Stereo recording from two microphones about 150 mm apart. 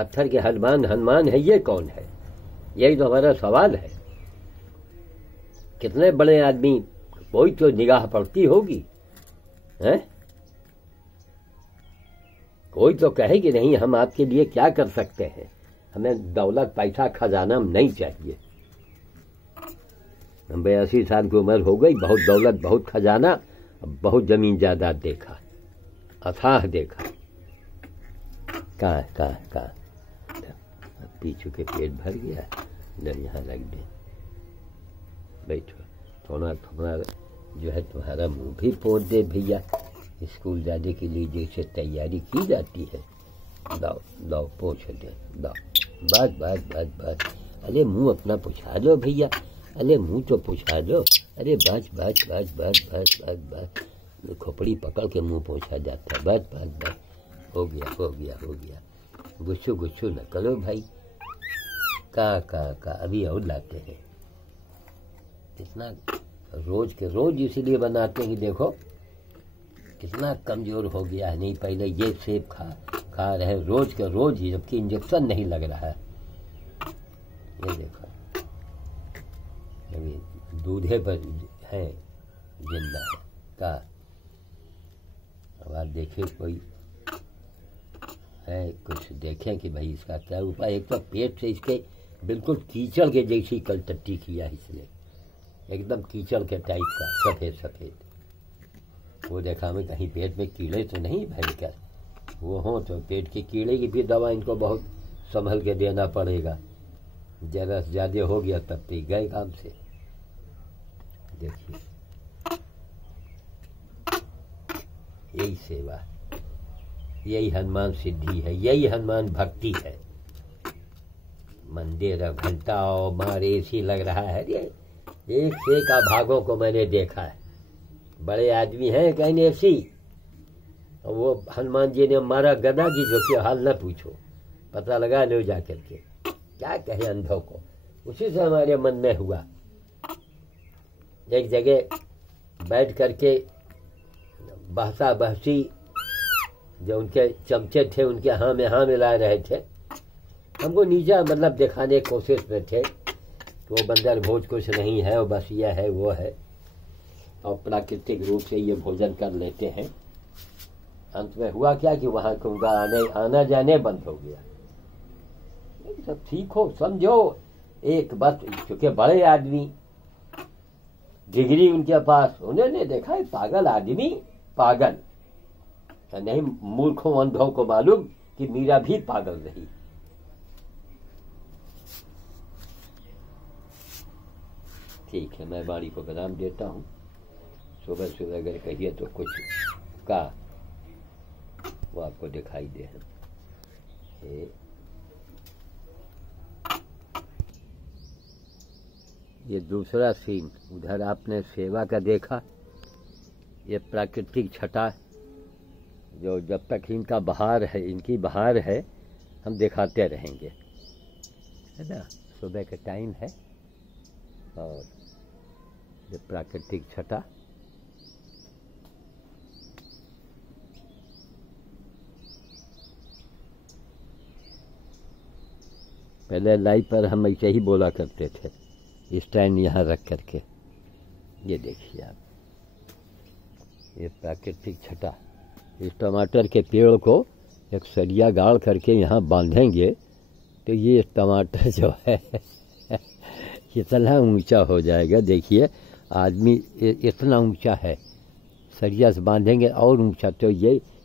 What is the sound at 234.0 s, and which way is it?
Speech, 10° left (ahead or behind).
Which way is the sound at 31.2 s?
25° left (ahead or behind).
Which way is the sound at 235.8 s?
30° left (ahead or behind).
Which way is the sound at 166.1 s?
15° right (ahead or behind).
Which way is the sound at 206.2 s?
10° left (ahead or behind).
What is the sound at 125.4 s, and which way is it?
Speech, 5° right (ahead or behind).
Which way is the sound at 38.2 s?
35° right (ahead or behind).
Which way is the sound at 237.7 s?
45° left (ahead or behind).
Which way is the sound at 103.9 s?
15° right (ahead or behind).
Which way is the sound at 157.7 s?
20° right (ahead or behind).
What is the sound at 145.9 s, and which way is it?
Music, 5° left (ahead or behind).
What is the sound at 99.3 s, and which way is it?
Speech, 25° right (ahead or behind).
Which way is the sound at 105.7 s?
25° right (ahead or behind).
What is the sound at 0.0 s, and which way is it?
A man's voice, 15° right (ahead or behind).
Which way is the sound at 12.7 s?
Centre (ahead or behind).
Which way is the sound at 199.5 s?
20° right (ahead or behind).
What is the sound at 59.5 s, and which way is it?
Speech, 30° right (ahead or behind).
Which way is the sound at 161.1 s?
20° right (ahead or behind).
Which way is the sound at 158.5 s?
35° right (ahead or behind).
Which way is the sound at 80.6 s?
35° right (ahead or behind).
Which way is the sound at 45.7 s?
5° right (ahead or behind).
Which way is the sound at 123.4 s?
15° right (ahead or behind).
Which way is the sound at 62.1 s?
30° right (ahead or behind).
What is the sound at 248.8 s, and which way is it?
Speech, 70° left (ahead or behind).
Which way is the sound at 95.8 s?
30° right (ahead or behind).